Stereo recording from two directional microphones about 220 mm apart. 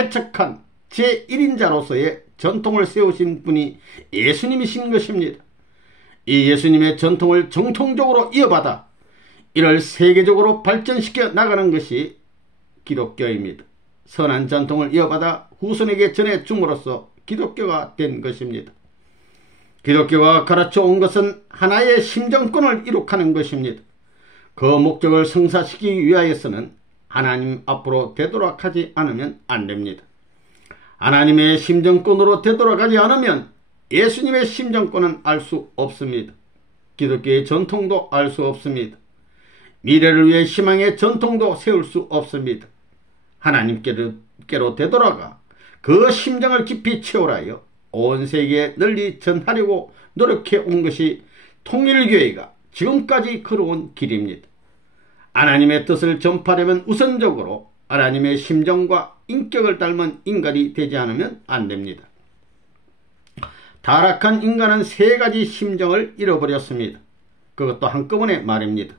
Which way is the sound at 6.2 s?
35° right (ahead or behind).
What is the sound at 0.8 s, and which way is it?
A man's voice, 30° right (ahead or behind).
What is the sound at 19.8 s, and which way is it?
A man's voice, 35° right (ahead or behind).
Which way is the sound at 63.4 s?
35° right (ahead or behind).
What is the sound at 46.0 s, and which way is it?
Speech, 35° right (ahead or behind).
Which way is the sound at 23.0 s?
35° right (ahead or behind).